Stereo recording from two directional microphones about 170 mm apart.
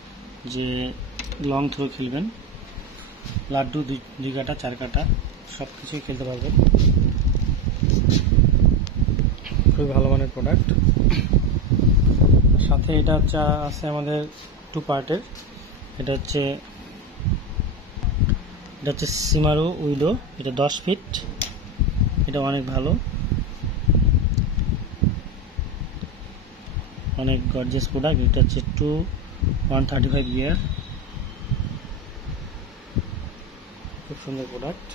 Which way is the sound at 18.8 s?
20° right (ahead or behind).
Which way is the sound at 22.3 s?
25° right (ahead or behind).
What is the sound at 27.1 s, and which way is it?
Speech, 30° right (ahead or behind).